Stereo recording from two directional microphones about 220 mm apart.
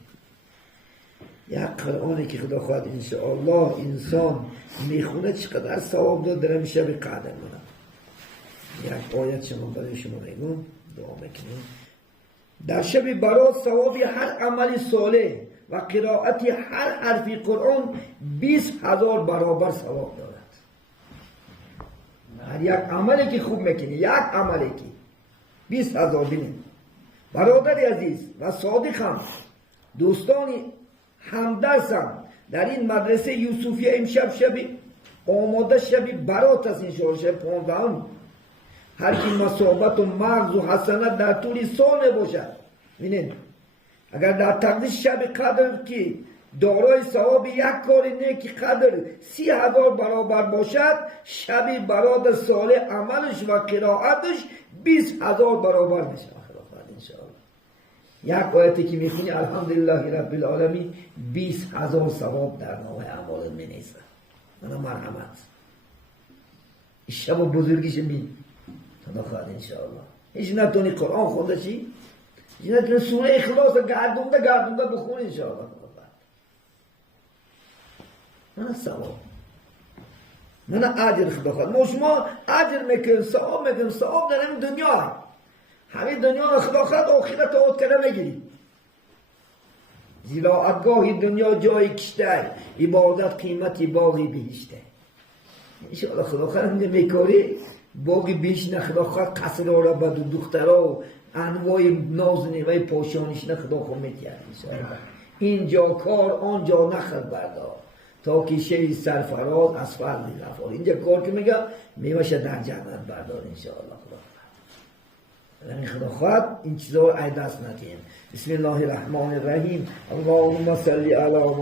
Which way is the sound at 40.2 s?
40° left (ahead or behind).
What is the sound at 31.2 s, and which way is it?
A man's voice, 40° left (ahead or behind).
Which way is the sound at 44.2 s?
40° left (ahead or behind).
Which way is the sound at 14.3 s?
40° left (ahead or behind).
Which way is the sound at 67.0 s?
40° left (ahead or behind).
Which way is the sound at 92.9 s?
40° left (ahead or behind).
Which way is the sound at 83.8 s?
40° left (ahead or behind).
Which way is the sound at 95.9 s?
40° left (ahead or behind).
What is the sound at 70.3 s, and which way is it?
A man's voice, 40° left (ahead or behind).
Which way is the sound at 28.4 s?
40° left (ahead or behind).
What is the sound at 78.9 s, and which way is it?
A man's voice, 40° left (ahead or behind).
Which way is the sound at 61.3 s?
40° left (ahead or behind).